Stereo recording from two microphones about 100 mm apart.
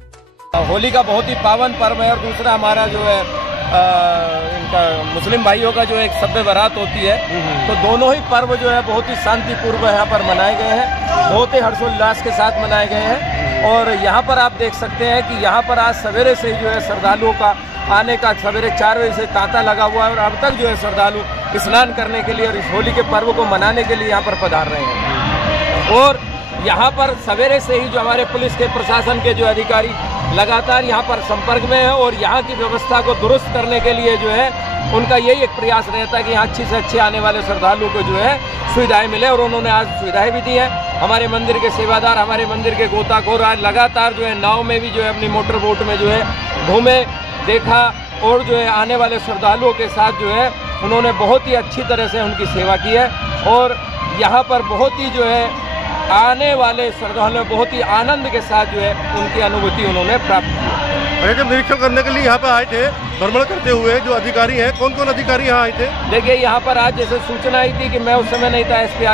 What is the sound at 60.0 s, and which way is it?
Speech, 35° left (ahead or behind).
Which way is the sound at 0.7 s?
50° right (ahead or behind).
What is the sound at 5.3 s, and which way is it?
A man's voice, 25° right (ahead or behind).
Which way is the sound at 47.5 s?
35° left (ahead or behind).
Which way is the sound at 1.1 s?
40° right (ahead or behind).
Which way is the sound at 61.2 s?
10° left (ahead or behind).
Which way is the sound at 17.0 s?
5° left (ahead or behind).